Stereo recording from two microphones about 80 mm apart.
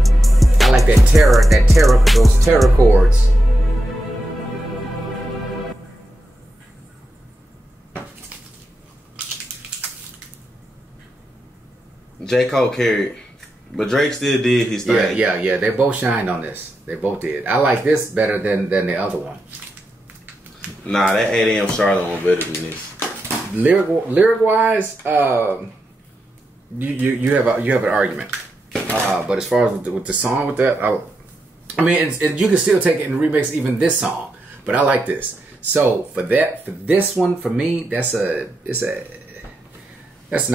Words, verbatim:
I like that terror, that terror, those terror chords. J. Cole carried, but Drake still did his thing. Yeah, yeah, yeah. They both shined on this. They both did. I like this better than than the other one. Nah, that eight A M Charlotte one better than this. Lyric, lyric wise, um, you you you have a you have an argument. Uh, but as far as with the, with the song with that, I, I mean, it's, it, you can still take it and remix even this song. But I like this. So for that, for this one, for me, that's a it's a that's not.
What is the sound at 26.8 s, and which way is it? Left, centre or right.
Speech, right.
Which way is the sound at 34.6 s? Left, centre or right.
Centre.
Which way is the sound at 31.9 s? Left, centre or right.
Right.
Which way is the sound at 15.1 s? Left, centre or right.
Centre.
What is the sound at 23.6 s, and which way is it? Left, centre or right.
Speech, centre.